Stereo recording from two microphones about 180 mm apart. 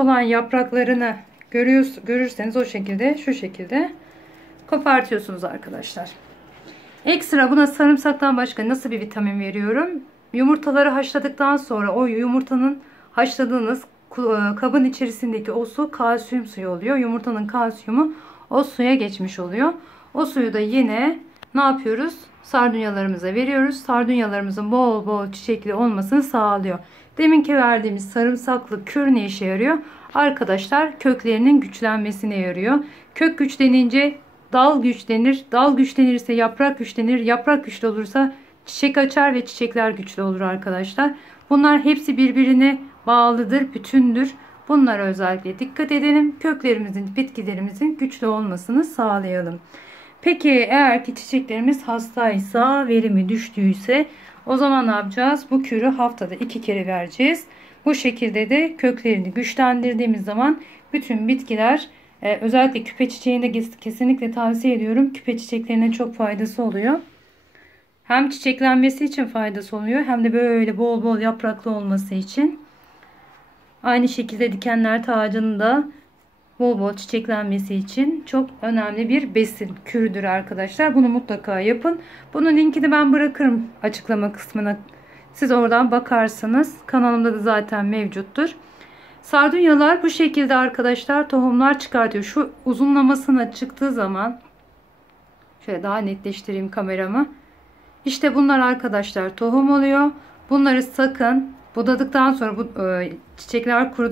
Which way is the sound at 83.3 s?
Centre (ahead or behind).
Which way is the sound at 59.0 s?
5° right (ahead or behind).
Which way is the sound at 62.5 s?
5° right (ahead or behind).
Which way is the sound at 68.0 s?
5° right (ahead or behind).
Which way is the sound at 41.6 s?
5° right (ahead or behind).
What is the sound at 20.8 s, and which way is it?
Speech, 5° right (ahead or behind).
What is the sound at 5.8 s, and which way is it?
Speech, 20° right (ahead or behind).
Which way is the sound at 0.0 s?
Centre (ahead or behind).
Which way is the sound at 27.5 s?
15° right (ahead or behind).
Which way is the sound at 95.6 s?
5° right (ahead or behind).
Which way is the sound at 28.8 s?
5° right (ahead or behind).